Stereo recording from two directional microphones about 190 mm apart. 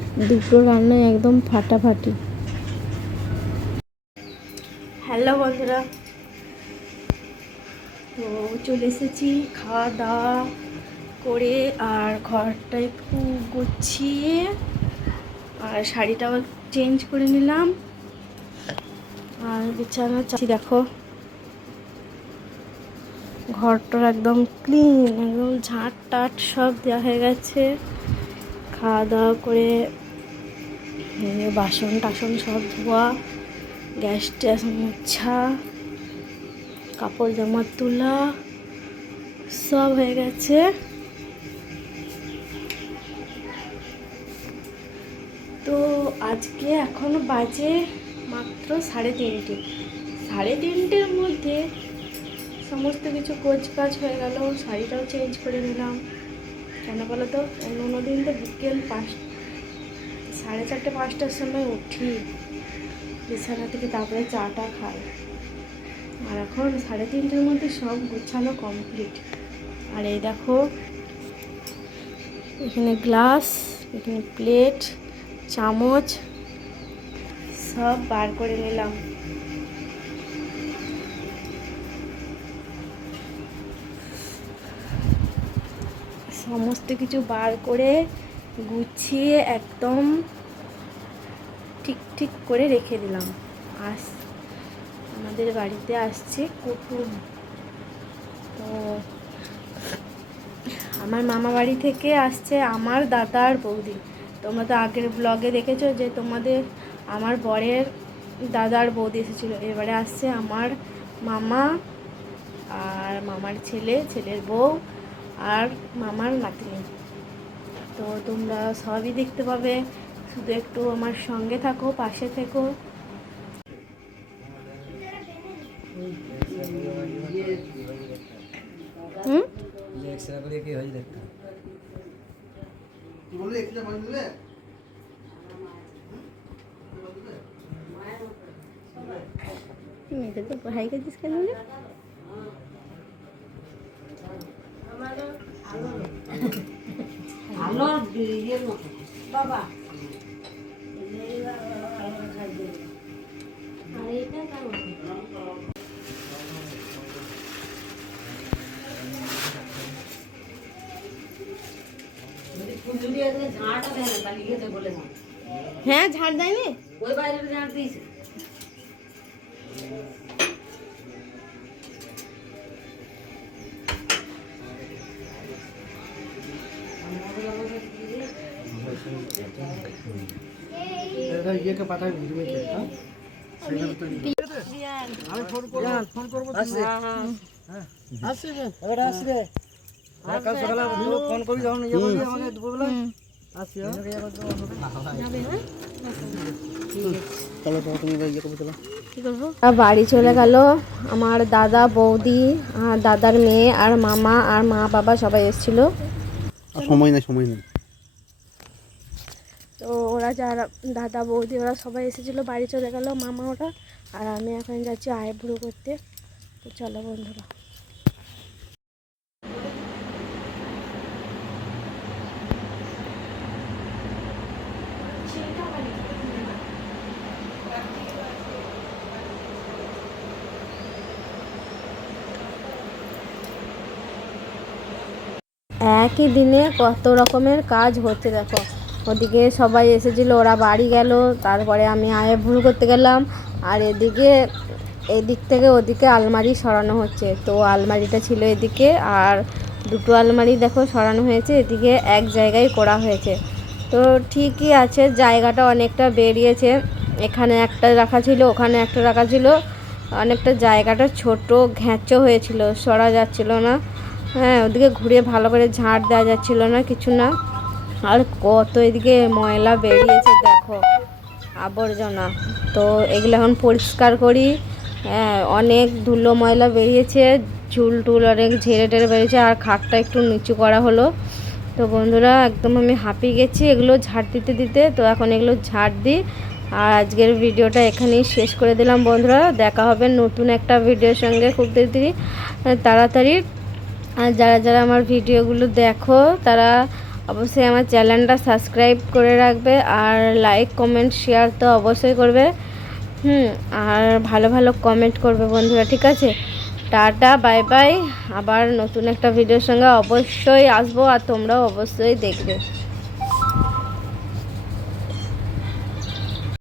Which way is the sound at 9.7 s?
5° right (ahead or behind).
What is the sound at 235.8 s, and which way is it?
A woman's voice, 15° left (ahead or behind).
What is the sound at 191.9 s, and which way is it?
Speech, 35° left (ahead or behind).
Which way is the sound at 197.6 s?
40° left (ahead or behind).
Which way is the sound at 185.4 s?
25° left (ahead or behind).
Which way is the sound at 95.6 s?
Centre (ahead or behind).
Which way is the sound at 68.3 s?
Centre (ahead or behind).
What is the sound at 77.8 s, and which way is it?
A woman's voice, 5° right (ahead or behind).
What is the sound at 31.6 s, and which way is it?
Speech, 5° right (ahead or behind).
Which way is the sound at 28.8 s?
10° right (ahead or behind).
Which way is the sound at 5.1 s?
10° right (ahead or behind).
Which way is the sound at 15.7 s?
Centre (ahead or behind).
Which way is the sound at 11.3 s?
5° right (ahead or behind).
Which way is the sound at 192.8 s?
10° right (ahead or behind).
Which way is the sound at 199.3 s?
5° left (ahead or behind).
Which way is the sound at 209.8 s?
5° right (ahead or behind).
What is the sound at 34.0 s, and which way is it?
Speech, centre (ahead or behind).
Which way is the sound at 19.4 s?
5° left (ahead or behind).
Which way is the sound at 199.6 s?
15° left (ahead or behind).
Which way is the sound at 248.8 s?
5° left (ahead or behind).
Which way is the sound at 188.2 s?
20° left (ahead or behind).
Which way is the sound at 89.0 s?
10° right (ahead or behind).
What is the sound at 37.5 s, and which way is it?
A woman's voice, 15° right (ahead or behind).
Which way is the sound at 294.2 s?
5° left (ahead or behind).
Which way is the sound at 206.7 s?
40° left (ahead or behind).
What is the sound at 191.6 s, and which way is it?
Speech, 20° left (ahead or behind).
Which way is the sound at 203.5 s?
15° left (ahead or behind).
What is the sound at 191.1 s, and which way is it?
Speech, 30° left (ahead or behind).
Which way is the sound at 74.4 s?
Centre (ahead or behind).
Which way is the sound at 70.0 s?
5° right (ahead or behind).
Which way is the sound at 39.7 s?
25° right (ahead or behind).